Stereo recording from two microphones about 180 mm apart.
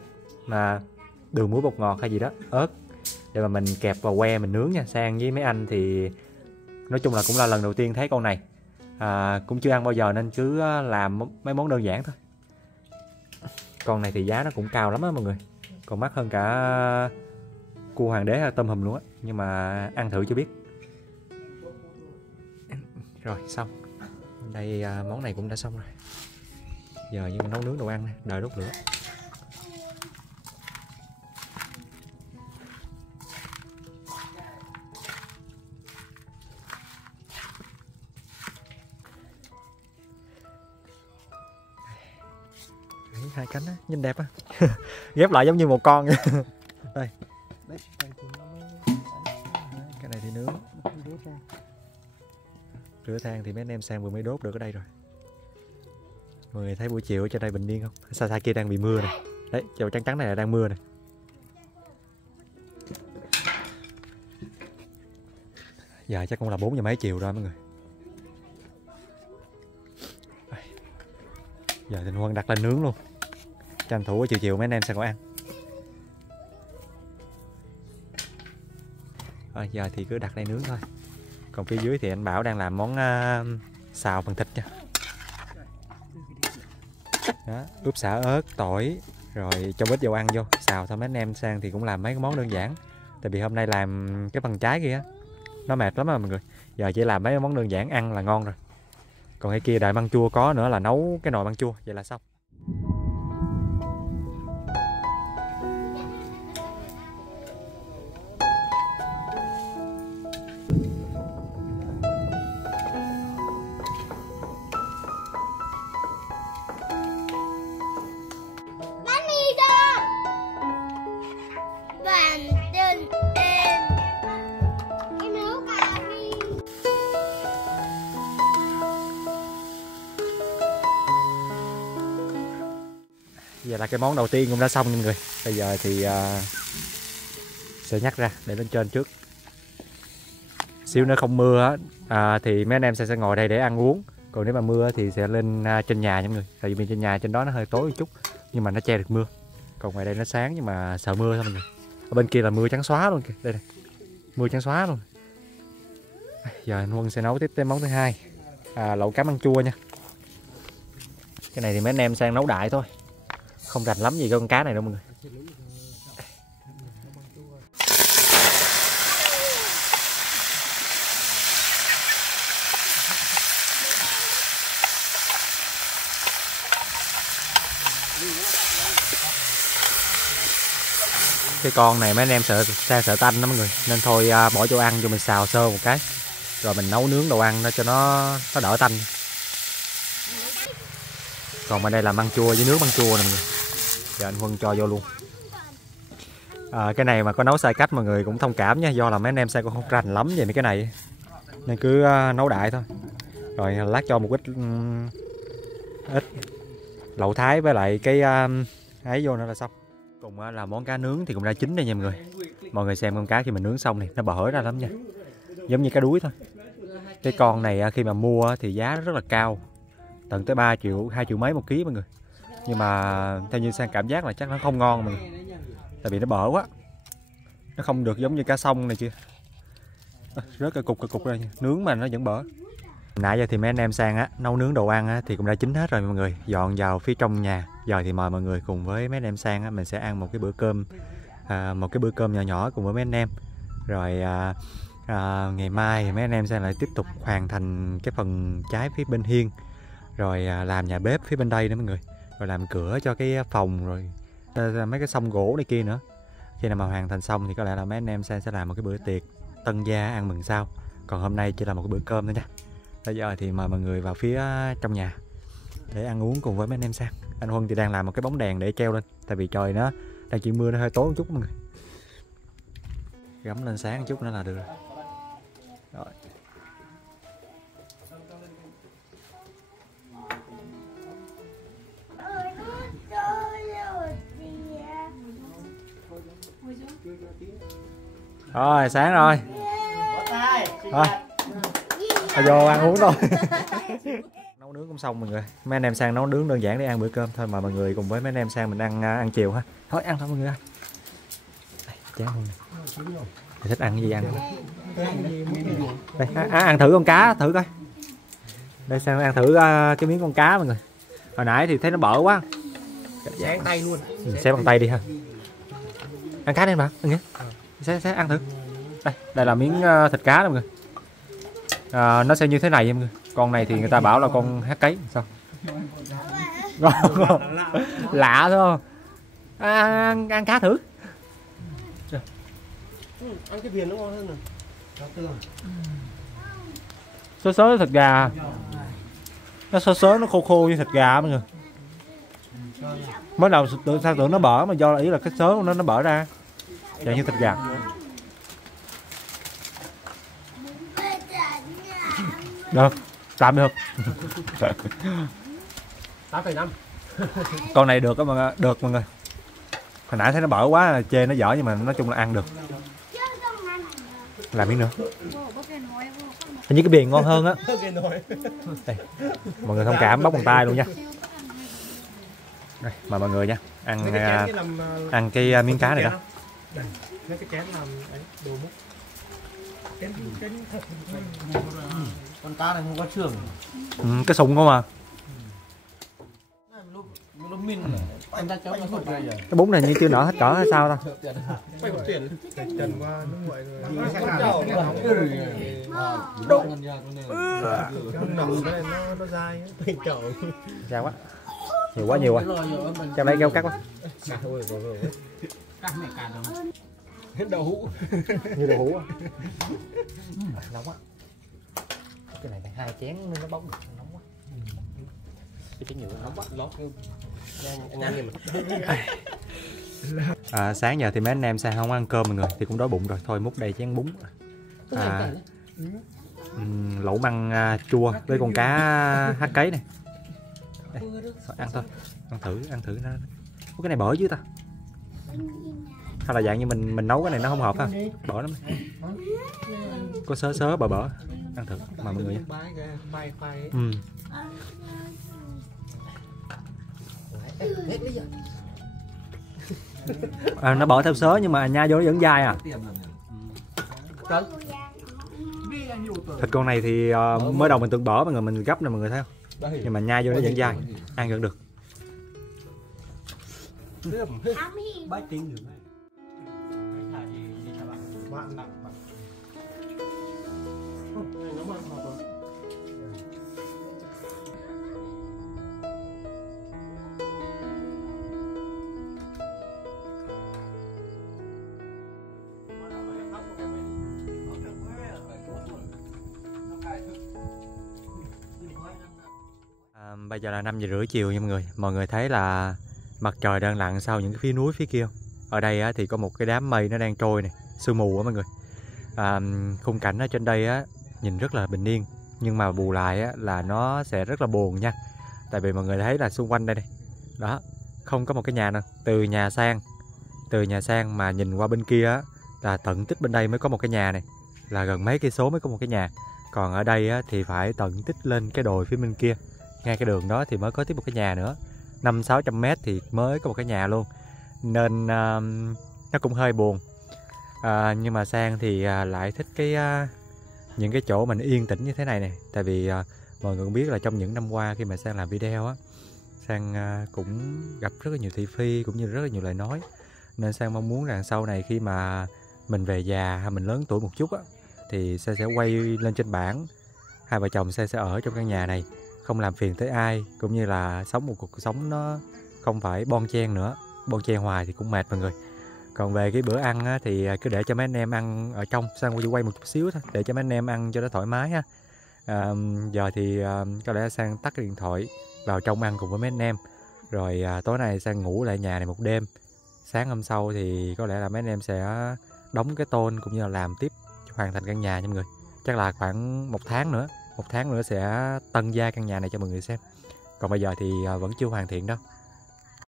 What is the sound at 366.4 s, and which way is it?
Speech, 5° left (ahead or behind).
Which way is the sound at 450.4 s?
Centre (ahead or behind).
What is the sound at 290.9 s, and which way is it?
Speech, centre (ahead or behind).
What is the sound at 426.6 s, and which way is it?
Speech, centre (ahead or behind).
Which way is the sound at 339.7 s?
Centre (ahead or behind).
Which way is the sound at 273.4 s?
Centre (ahead or behind).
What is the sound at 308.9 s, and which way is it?
Speech, 10° left (ahead or behind).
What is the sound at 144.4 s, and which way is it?
Speech, 15° left (ahead or behind).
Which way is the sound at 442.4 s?
70° left (ahead or behind).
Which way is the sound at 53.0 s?
5° right (ahead or behind).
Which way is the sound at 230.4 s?
Centre (ahead or behind).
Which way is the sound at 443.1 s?
70° left (ahead or behind).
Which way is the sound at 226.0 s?
5° left (ahead or behind).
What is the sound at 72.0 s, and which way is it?
Speech, centre (ahead or behind).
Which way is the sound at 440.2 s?
Centre (ahead or behind).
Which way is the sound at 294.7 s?
Centre (ahead or behind).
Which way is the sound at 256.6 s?
5° right (ahead or behind).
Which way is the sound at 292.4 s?
5° right (ahead or behind).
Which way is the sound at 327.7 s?
Centre (ahead or behind).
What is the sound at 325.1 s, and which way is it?
Speech, 20° right (ahead or behind).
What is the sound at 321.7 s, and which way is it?
Speech, centre (ahead or behind).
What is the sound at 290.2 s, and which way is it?
Music, 20° right (ahead or behind).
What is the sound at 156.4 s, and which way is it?
Speech, centre (ahead or behind).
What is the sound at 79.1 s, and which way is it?
Speech, centre (ahead or behind).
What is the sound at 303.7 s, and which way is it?
Speech, 5° right (ahead or behind).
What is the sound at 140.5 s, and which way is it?
Speech, centre (ahead or behind).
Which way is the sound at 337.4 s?
5° left (ahead or behind).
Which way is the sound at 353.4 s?
10° left (ahead or behind).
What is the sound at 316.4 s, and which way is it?
Speech, centre (ahead or behind).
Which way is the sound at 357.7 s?
Centre (ahead or behind).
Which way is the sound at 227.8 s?
Centre (ahead or behind).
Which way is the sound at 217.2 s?
Centre (ahead or behind).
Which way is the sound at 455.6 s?
Centre (ahead or behind).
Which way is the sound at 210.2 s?
5° left (ahead or behind).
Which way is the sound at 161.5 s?
Centre (ahead or behind).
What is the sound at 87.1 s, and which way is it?
Speech, centre (ahead or behind).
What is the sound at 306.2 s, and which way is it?
Speech, 10° left (ahead or behind).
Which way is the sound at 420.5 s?
Centre (ahead or behind).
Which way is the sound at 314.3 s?
5° right (ahead or behind).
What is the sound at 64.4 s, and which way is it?
Music, 65° left (ahead or behind).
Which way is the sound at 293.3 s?
25° left (ahead or behind).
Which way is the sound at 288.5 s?
Centre (ahead or behind).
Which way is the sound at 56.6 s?
Centre (ahead or behind).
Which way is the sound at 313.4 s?
70° left (ahead or behind).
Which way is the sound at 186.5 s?
5° right (ahead or behind).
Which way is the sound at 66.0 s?
Centre (ahead or behind).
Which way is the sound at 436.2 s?
Centre (ahead or behind).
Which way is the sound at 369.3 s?
Centre (ahead or behind).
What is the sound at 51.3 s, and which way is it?
Speech, 45° left (ahead or behind).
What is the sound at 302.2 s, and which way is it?
Speech, 15° right (ahead or behind).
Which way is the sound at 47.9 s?
5° right (ahead or behind).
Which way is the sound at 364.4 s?
10° left (ahead or behind).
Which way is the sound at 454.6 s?
5° right (ahead or behind).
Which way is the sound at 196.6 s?
Centre (ahead or behind).